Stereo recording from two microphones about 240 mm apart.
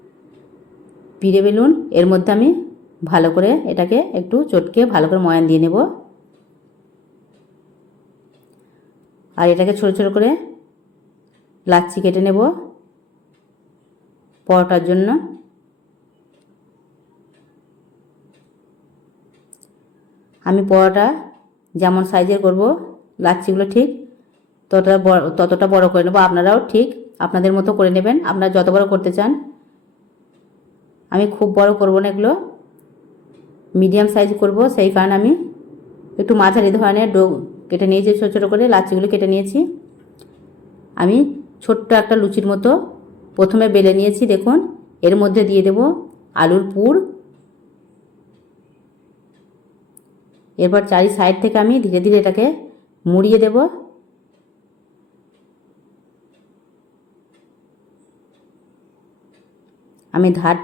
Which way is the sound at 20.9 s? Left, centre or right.
Centre.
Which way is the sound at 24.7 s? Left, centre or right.
Centre.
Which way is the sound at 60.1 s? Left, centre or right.
Centre.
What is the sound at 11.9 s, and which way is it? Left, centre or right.
A woman's voice, centre.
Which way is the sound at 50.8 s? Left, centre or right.
Centre.